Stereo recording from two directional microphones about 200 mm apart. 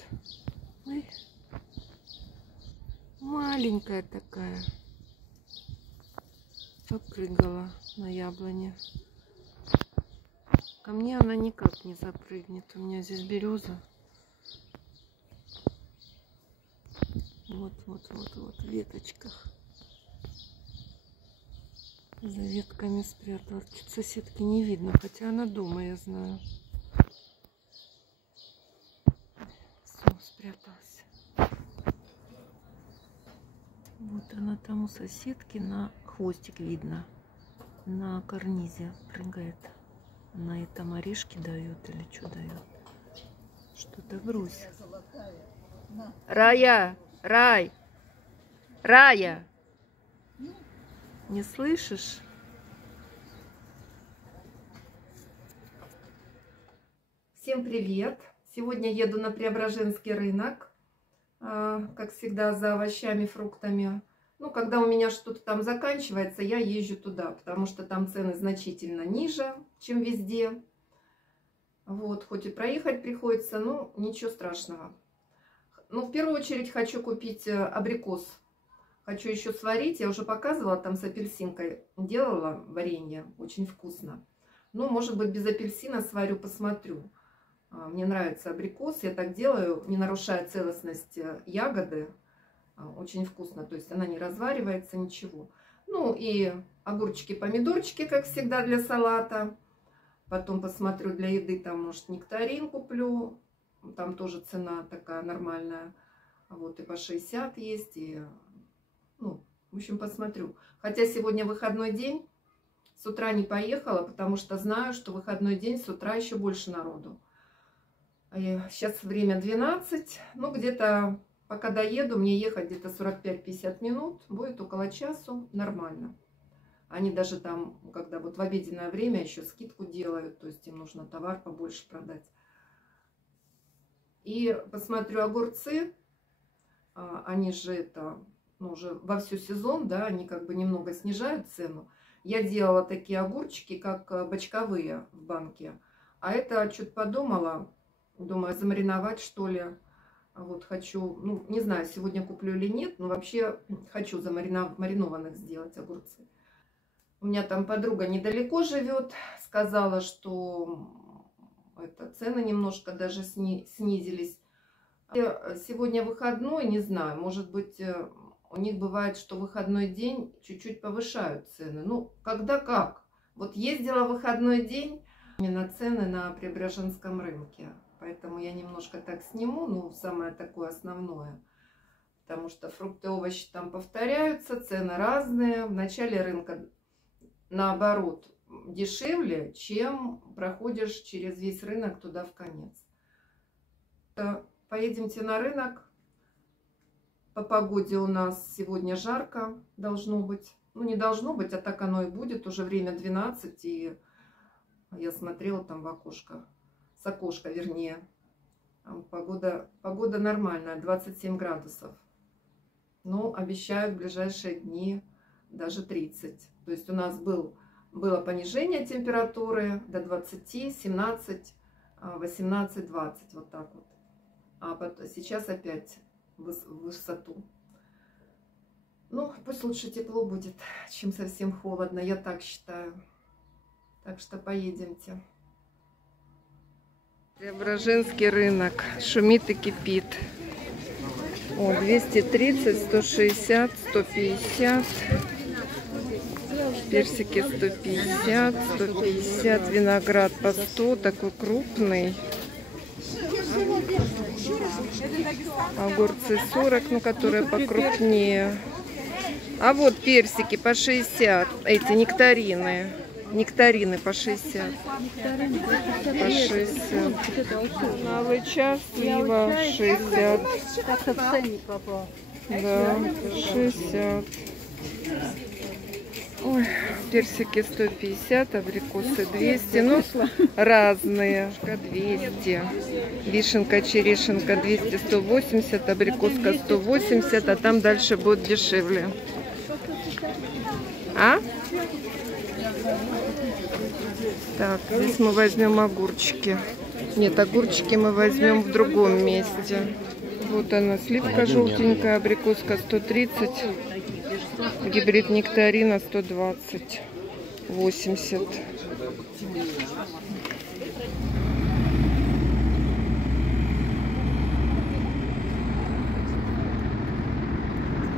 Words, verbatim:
Ой. Маленькая такая. Попрыгала на яблоне. Ко мне она никак не запрыгнет. У меня здесь береза. Вот, вот, вот, вот в веточках. За ветками спряталась. Чуть соседки не видно, хотя она дома, я знаю. Все, спряталась. Вот она там у соседки, на хвостик видно. На карнизе прыгает. Она ей там орешки дает или что дает. Что-то бросит. Рая! Рай! Рая! Не слышишь? Всем привет! Сегодня еду на Преображенский рынок. Как всегда, за овощами, фруктами. Ну, когда у меня что-то там заканчивается, я езжу туда, потому что там цены значительно ниже, чем везде. Вот, хоть и проехать приходится, но ничего страшного. Ну, в первую очередь хочу купить абрикос. Хочу еще сварить. Я уже показывала, там с апельсинкой делала варенье. Очень вкусно. Ну, может быть, без апельсина сварю, посмотрю. Мне нравится абрикос. Я так делаю, не нарушая целостность ягоды. Очень вкусно. То есть она не разваривается, ничего. Ну, и огурчики, помидорчики, как всегда, для салата. Потом посмотрю для еды, там, может, нектарин куплю. Там тоже цена такая нормальная. Вот и по шестьдесят есть. И, ну, в общем, посмотрю. Хотя сегодня выходной день. С утра не поехала, потому что знаю, что выходной день с утра еще больше народу. И сейчас время двенадцать. Ну, где-то, пока доеду, мне ехать где-то сорок пять-пятьдесят минут. Будет около часу. Нормально. Они даже там, когда вот в обеденное время еще скидку делают. То есть им нужно товар побольше продать. И посмотрю огурцы, они же это, ну, уже во всю сезон, да, они как бы немного снижают цену. Я делала такие огурчики, как бочковые в банке. А это чуть подумала, думаю, замариновать, что ли. Вот хочу, ну, не знаю, сегодня куплю или нет, но вообще хочу замаринованных сделать огурцы. У меня там подруга недалеко живет, сказала, что... Это, цены немножко даже сни, снизились. Сегодня выходной, не знаю, может быть, у них бывает, что выходной день чуть-чуть повышают цены. Ну, когда как. Вот ездила в выходной день на цены на Преображенском рынке. Поэтому я немножко так сниму, ну, самое такое основное. Потому что фрукты и овощи там повторяются, цены разные. В начале рынка, наоборот, дешевле, чем проходишь через весь рынок туда в конец. Поедемте на рынок. По погоде у нас сегодня жарко должно быть. Ну, не должно быть, а так оно и будет. Уже время двенадцать, и я смотрела там в окошко. С окошка, вернее. Погода, погода нормальная, двадцать семь градусов. Но обещают в ближайшие дни даже тридцать. То есть у нас был, было понижение температуры до двадцати, семнадцать, восемнадцать, двадцать. Вот так вот. А сейчас опять в высоту. Ну, пусть лучше тепло будет, чем совсем холодно. Я так считаю. Так что поедемте. Преображенский рынок шумит и кипит. О, двести тридцать, сто шестьдесят, сто пятьдесят. Персики сто пятьдесят, сто пятьдесят. Виноград по сто, такой крупный. Огурцы сорок, ну, которые покрупнее. А вот персики по шестьдесят. Эти нектарины. Нектарины по шестьдесят. По шестьдесят. Алыча, слива шестьдесят. Да, шестьдесят. Ой, персики сто пятьдесят, абрикосы двести. Ну, разные. двести. Вишенка, черешенка двести, сто восемьдесят, абрикоска сто восемьдесят, а там дальше будет дешевле. А? Так, здесь мы возьмем огурчики. Нет, огурчики мы возьмем в другом месте. Вот она, сливка желтенькая, абрикоска сто тридцать, гибрид нектарина сто двадцать, восемьдесят.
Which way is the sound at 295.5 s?
5° right (ahead or behind).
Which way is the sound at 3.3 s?
20° left (ahead or behind).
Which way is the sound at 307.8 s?
5° left (ahead or behind).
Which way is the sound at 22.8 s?
20° left (ahead or behind).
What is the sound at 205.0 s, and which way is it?
Speech, 5° left (ahead or behind).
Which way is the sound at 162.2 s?
5° left (ahead or behind).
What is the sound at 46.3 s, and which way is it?
Speech, 10° left (ahead or behind).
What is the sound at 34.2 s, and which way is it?
Speech, centre (ahead or behind).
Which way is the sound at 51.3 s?
5° left (ahead or behind).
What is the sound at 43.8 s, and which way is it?
Speech, 10° left (ahead or behind).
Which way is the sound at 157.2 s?
5° left (ahead or behind).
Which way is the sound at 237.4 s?
Centre (ahead or behind).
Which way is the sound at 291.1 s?
Centre (ahead or behind).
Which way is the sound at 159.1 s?
5° left (ahead or behind).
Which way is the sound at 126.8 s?
5° left (ahead or behind).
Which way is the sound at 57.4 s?
5° left (ahead or behind).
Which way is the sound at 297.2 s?
25° right (ahead or behind).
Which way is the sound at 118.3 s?
5° left (ahead or behind).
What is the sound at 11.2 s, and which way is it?
Speech, 5° right (ahead or behind).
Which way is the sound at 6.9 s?
15° left (ahead or behind).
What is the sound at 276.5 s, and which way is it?
Speech, centre (ahead or behind).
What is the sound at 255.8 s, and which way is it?
Speech, 5° left (ahead or behind).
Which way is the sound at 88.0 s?
5° left (ahead or behind).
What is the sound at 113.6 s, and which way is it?
Speech, 5° left (ahead or behind).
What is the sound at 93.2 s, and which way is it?
Speech, 5° left (ahead or behind).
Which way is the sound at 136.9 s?
5° left (ahead or behind).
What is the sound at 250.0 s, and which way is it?
Speech, 10° left (ahead or behind).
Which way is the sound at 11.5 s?
10° left (ahead or behind).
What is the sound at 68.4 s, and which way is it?
Speech, 5° left (ahead or behind).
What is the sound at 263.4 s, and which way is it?
Speech, 5° left (ahead or behind).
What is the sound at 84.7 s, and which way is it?
Speech, 5° left (ahead or behind).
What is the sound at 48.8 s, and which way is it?
Speech, centre (ahead or behind).